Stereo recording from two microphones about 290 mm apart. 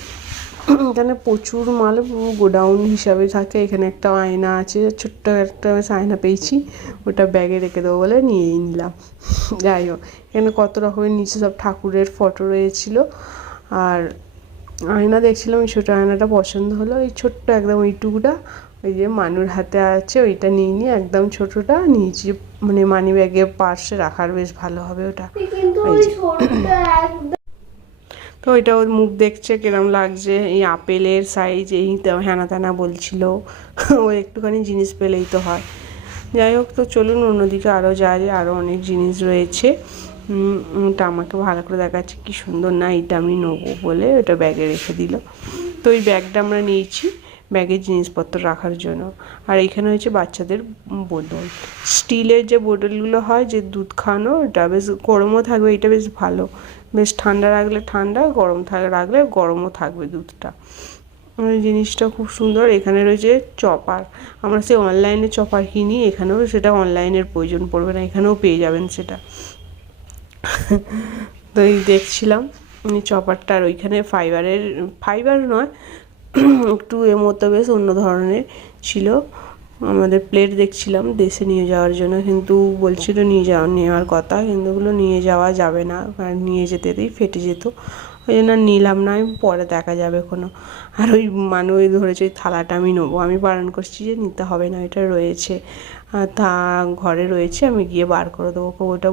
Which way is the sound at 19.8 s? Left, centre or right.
Centre.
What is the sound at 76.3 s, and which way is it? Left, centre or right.
Speech, centre.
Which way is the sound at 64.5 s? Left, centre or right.
Centre.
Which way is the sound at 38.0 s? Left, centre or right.
Right.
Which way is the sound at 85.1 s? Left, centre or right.
Right.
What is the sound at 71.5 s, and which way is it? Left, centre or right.
Speech, right.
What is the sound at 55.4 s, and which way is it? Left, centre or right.
A woman's voice, right.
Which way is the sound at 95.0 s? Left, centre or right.
Right.